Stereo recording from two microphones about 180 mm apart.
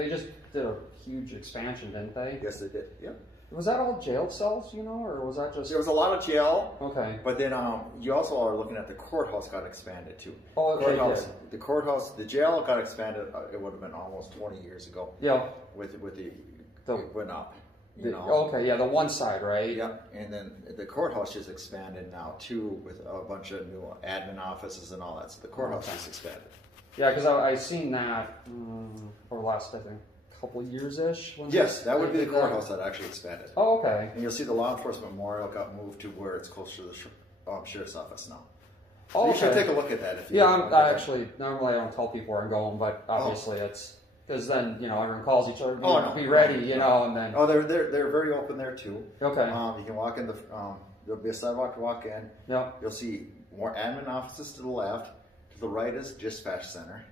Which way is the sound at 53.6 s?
10° left (ahead or behind).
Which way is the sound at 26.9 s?
25° left (ahead or behind).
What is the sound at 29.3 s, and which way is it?
A man's voice, 25° left (ahead or behind).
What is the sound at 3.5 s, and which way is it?
Speech, 25° left (ahead or behind).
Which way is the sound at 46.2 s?
30° left (ahead or behind).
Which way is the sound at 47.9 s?
25° left (ahead or behind).